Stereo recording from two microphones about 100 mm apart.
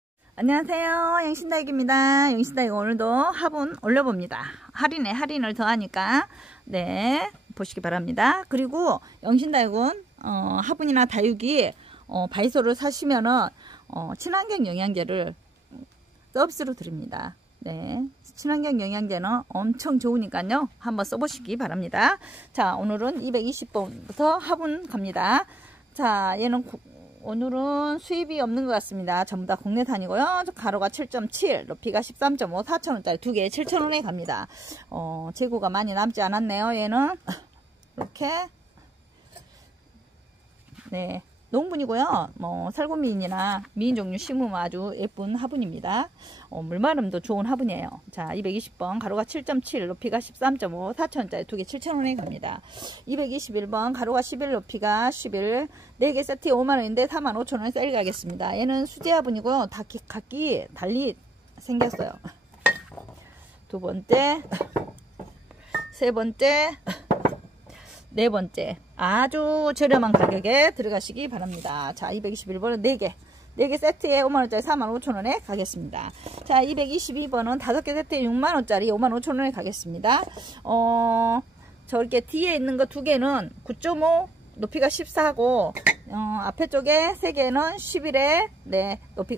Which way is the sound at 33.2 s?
90° right.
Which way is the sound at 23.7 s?
Centre (ahead or behind).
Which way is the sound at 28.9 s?
25° right (ahead or behind).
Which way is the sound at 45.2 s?
55° right (ahead or behind).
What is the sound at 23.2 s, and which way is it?
Speech, 35° right (ahead or behind).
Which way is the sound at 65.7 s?
5° right (ahead or behind).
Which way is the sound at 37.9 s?
35° right (ahead or behind).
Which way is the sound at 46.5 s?
15° right (ahead or behind).